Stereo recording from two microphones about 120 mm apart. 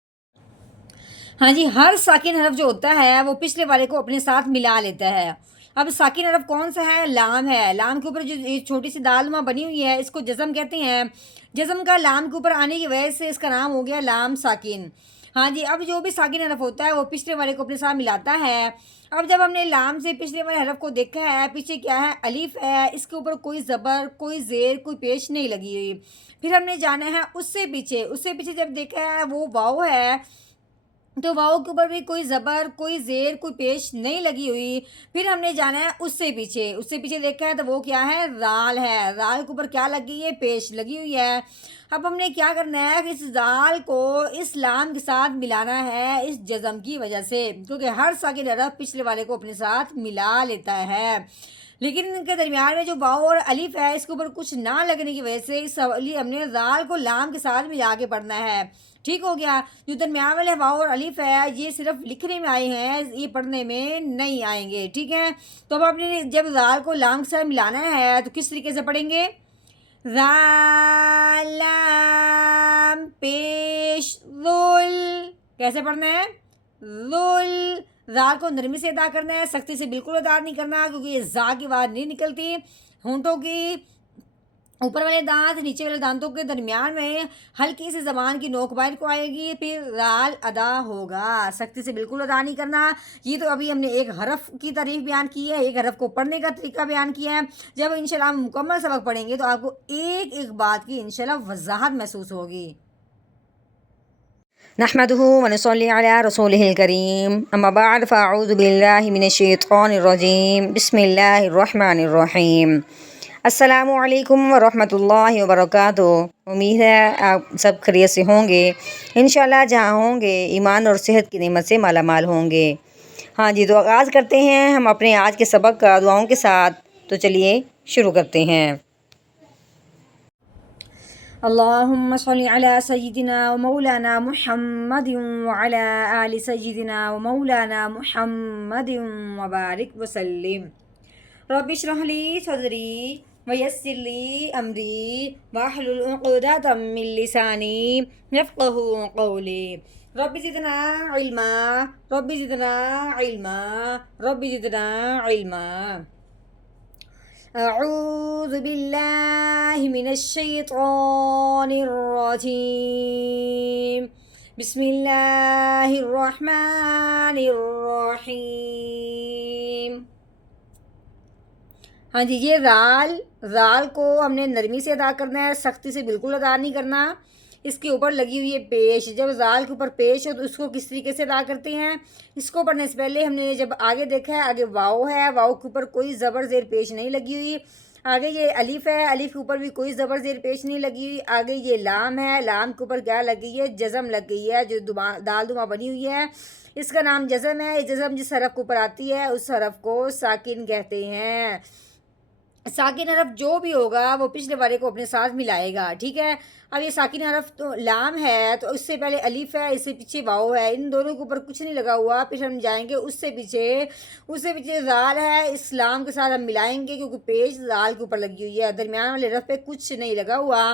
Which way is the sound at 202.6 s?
40° right (ahead or behind).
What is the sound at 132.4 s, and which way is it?
A woman's voice, 40° right (ahead or behind).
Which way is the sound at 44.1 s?
45° right (ahead or behind).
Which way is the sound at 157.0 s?
25° right (ahead or behind).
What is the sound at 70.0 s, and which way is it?
Female singing, 45° right (ahead or behind).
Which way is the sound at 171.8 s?
40° right (ahead or behind).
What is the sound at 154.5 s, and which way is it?
Speech, 45° right (ahead or behind).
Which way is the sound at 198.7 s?
25° right (ahead or behind).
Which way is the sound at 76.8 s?
40° right (ahead or behind).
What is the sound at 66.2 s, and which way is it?
Speech, 40° right (ahead or behind).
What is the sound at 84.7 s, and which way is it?
Speech, 45° right (ahead or behind).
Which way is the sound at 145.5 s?
65° right (ahead or behind).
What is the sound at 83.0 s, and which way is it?
Female singing, 45° right (ahead or behind).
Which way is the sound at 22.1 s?
40° right (ahead or behind).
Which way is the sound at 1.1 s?
45° right (ahead or behind).